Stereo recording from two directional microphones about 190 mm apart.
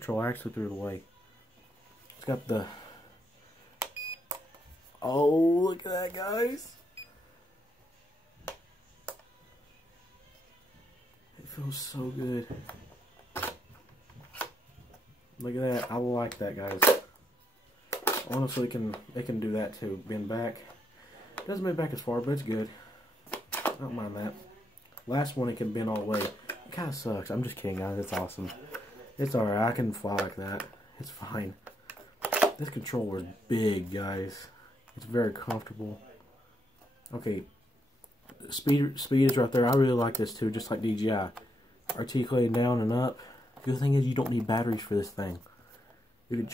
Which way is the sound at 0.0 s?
10° left (ahead or behind).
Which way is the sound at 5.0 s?
20° left (ahead or behind).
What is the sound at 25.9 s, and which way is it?
Speech, 10° left (ahead or behind).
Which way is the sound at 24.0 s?
25° left (ahead or behind).